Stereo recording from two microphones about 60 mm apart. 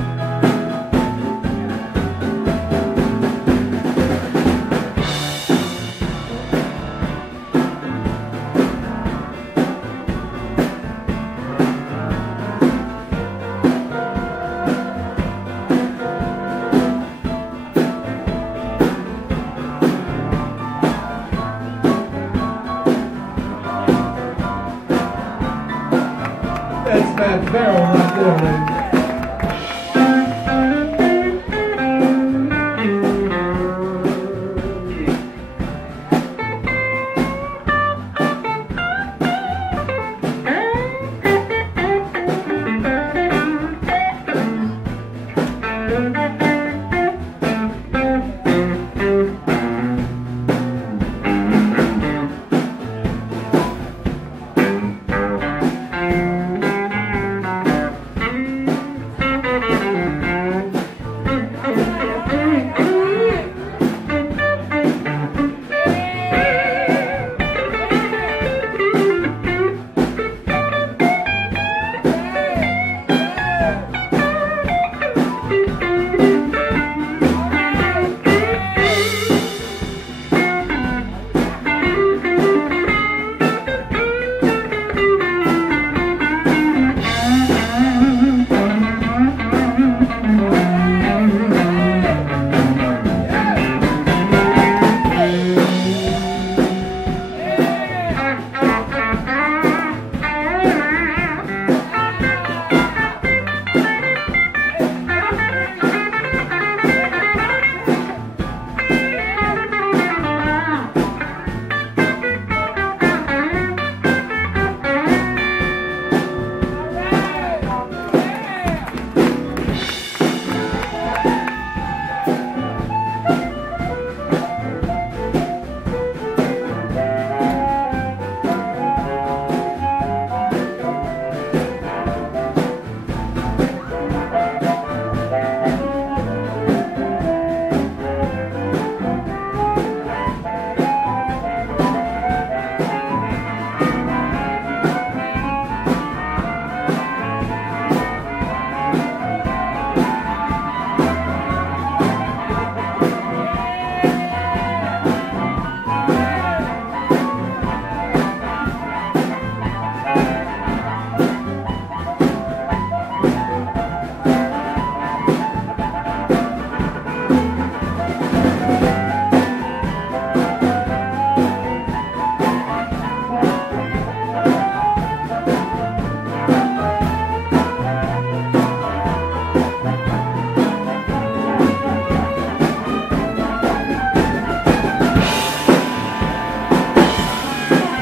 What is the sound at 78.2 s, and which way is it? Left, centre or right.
Music, centre.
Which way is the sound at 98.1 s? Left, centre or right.
Centre.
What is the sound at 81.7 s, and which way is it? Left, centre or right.
Music, right.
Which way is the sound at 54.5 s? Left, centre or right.
Centre.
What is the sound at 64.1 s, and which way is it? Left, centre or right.
Music, centre.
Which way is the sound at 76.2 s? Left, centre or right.
Centre.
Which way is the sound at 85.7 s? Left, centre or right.
Centre.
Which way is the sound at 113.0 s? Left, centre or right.
Right.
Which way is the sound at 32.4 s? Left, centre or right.
Right.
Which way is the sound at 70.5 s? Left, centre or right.
Centre.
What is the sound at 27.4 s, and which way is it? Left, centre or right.
Speech, right.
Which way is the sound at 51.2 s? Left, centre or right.
Centre.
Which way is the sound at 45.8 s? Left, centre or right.
Right.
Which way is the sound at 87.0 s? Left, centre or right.
Centre.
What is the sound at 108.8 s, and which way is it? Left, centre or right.
Music, centre.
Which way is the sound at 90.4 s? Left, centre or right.
Centre.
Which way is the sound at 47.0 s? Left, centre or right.
Centre.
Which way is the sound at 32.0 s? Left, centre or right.
Right.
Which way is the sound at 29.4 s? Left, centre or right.
Right.